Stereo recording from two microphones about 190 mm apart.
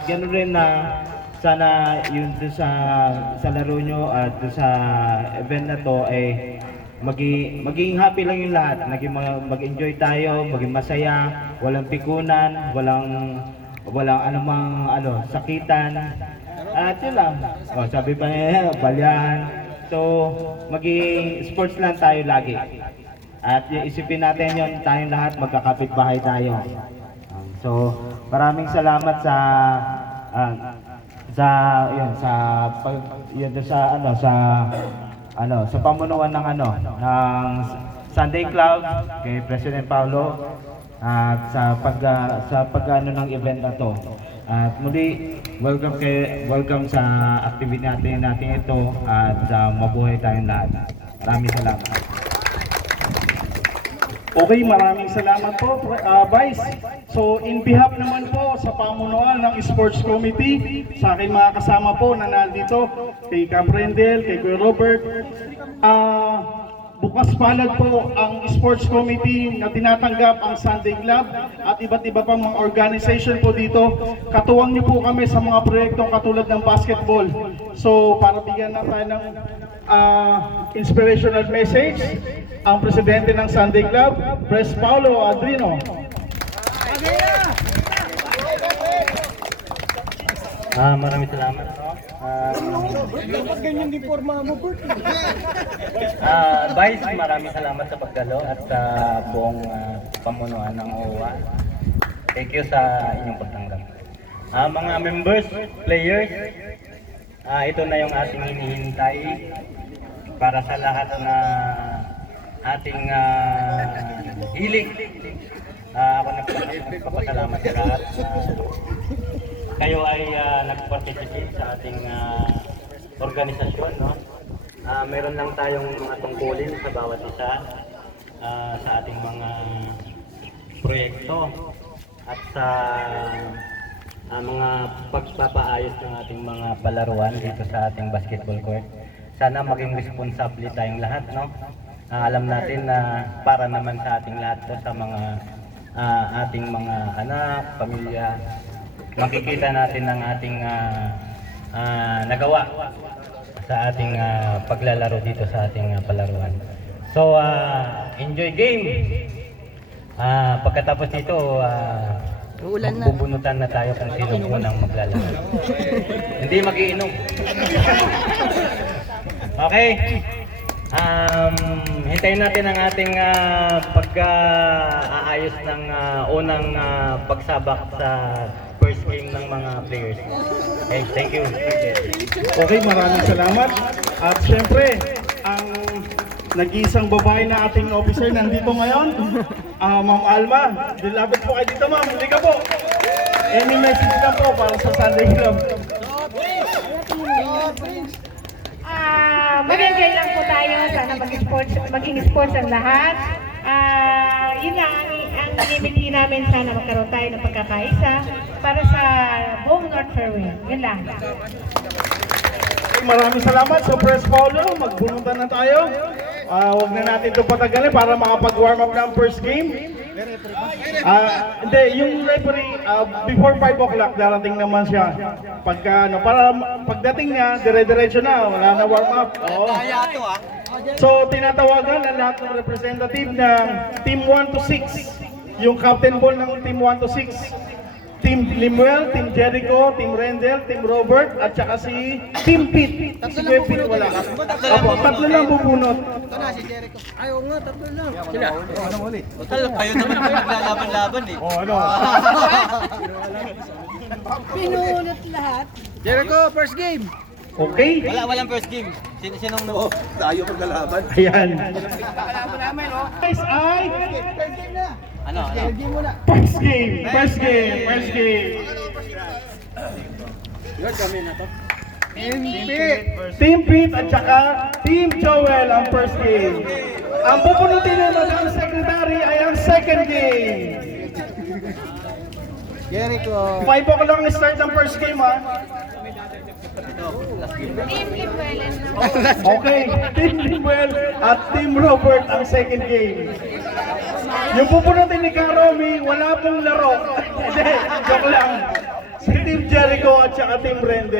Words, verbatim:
Ganun rin na sana yun doon sa, sa laro nyo at doon sa event na to ay maging, maging happy lang yung lahat. Naging mag-enjoy tayo, maging masaya, walang pikunan, walang walang anumang ano, sakitan. At yun lang. O, sabi pa niya, balyahan. So, maging sports lang tayo lagi. At isipin natin yun, tayong lahat magkakapit-bahay tayo. So, maraming salamat sa uh, sa yun sa pag yun sa ano sa ano sa pamunuan ng ano ng Sunday Club kay President Paulo at sa pag uh, sa pag-ano ng event na to. At muli welcome kay welcome sa activity natin natin ito at uh, mabuhay tayong lahat. Maraming salamat. Okay, maraming salamat po, uh, Vice. So, in behalf naman po sa pamunuan ng Sports Committee, sa aking mga kasama po na nandito, kay Cap Rendel, kay Kuya Robert, uh, bukas palad po ang Sports Committee na tinatanggap ang Sunday Club at iba't iba pang mga organization po dito. Katuwang niyo po kami sa mga proyektong katulad ng basketball. So, para bigyan na tayo ng uh, inspirational message, ang presidente ng Sunday Club, Pres Paulo Adrino. Ah, maraming salamat. Ah, dapat ganyan din forma mo, Bert. Ah, Vice, maraming salamat sa pagdalo at sa buong uh, pamunuan ng O W A. Thank you sa inyong pagtanggap. Ah, mga members, players, ah, ito na yung ating hinihintay para sa lahat na ating uh, hiling. Uh, ako nagpapasalamat sa lahat. Uh, kayo ay uh, nag-participate sa ating uh, organisasyon. No? Uh, meron lang tayong mga tungkulin sa bawat isa uh, sa ating mga proyekto at sa uh, mga pagpapaayos ng ating mga palaruan dito sa ating basketball court. Sana maging responsable tayong lahat. No? Uh, alam natin na para naman sa ating lahat to, sa mga uh, ating mga anak, pamilya, makikita natin ang ating uh, uh, nagawa sa ating uh, paglalaro dito sa ating uh, palaruan. So, uh, enjoy game! Ah, pagkatapos nito, ah, magbubunutan na tayo kung sino unang maglalaro. Hindi mag-iinom. Okay. Um, hintayin natin ang ating uh, pag-aayos uh, ng uh, unang uh, pagsabak sa first game ng mga players. Okay, thank you. Okay, maraming salamat. At syempre, ang nag-iisang babae na ating officer nandito ngayon, uh, Ma'am Alma. Dilapit po kayo dito, ma'am. Hindi ka po. Any message na po para sa Sunday Club? Uh, Mag-enjoy lang po tayo. Sana mag-sports, maging sports ang lahat. Uh, yun nga, ang, ang inimiti namin, sana magkaroon tayo ng pagkakaisa para sa buong North Fairway. Yun lang. Okay, maraming salamat. So, Press Paulo, magbunutan na tayo. Uh, huwag na natin ito patagalin para makapag-warm up ng first game. Uh, hindi, yung referee, uh, before five o'clock, darating naman siya. Pagka, ano, para pagdating niya, dire-diretso na, wala na warm up. Oo. So, tinatawagan ang lahat ng representative ng Team one to six. Yung captain ball ng Team one to six. Team Limuel, Team Jericho, Team Rendell, Team Robert, at saka si Team Pete. Si Kuya Pete wala. Opo, tatlo lang bubunot. Ito na si Jericho. Ayaw nga, tatlo lang. Sila? Anong ulit? Kayo naman ang maglalaban-laban eh. Oo, ano? Pinunot lahat. Jericho, first game. Okay. Wala, walang first game. Sino sinong no? Tayo maglalaban. Ayan. Maglalaban namin, oh. Guys, ay... First game na. Ano, ano? First game, first game, first game. Yun, kami na to. Team Pete. Team Pete at saka Team Joel ang first game. Ang pupunutin naman ang secretary ay ang second game. Jericho. five o'clock ang start ng first game, ha? Team Limuel. Okay, Team Limuel at Team Robert ang second game. Yung pupunutin ni Karomi, wala pong laro. Hindi, joke lang. Si Team Jericho at saka Team Rendell.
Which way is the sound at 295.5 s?
65° left (ahead or behind).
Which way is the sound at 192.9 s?
40° right (ahead or behind).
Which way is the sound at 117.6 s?
60° right (ahead or behind).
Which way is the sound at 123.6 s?
25° left (ahead or behind).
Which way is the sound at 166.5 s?
55° left (ahead or behind).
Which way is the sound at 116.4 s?
60° right (ahead or behind).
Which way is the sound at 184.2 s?
60° left (ahead or behind).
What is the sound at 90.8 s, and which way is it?
A man's voice, 55° left (ahead or behind).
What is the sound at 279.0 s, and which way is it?
Music, 60° left (ahead or behind).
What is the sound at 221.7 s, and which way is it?
Speech, 60° left (ahead or behind).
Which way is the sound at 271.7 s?
45° right (ahead or behind).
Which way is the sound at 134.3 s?
25° left (ahead or behind).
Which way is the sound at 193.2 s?
55° right (ahead or behind).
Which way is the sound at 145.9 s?
60° left (ahead or behind).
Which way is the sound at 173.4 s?
55° left (ahead or behind).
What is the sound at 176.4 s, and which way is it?
Speech, 60° left (ahead or behind).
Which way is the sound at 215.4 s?
55° left (ahead or behind).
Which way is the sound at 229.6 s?
Centre (ahead or behind).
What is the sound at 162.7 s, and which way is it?
A man's voice, centre (ahead or behind).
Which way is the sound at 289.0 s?
55° right (ahead or behind).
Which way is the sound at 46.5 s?
55° left (ahead or behind).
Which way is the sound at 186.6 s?
50° left (ahead or behind).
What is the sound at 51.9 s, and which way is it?
Sewing machine, 60° right (ahead or behind).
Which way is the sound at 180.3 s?
50° right (ahead or behind).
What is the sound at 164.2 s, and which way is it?
A man's voice, 30° right (ahead or behind).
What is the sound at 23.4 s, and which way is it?
A man's voice, 50° left (ahead or behind).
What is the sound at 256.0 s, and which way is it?
Speech, 50° right (ahead or behind).